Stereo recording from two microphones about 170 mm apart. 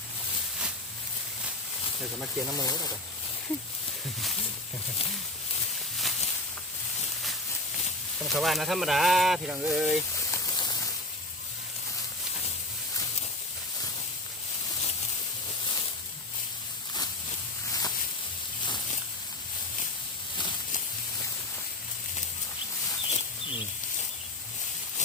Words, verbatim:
เดี๋ยวจะมาเกี่ยน้ำมือแล้วกันต้องสบายนะธรรมดาพี่น้องเอ้ย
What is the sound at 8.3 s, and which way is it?
Speech, centre (ahead or behind).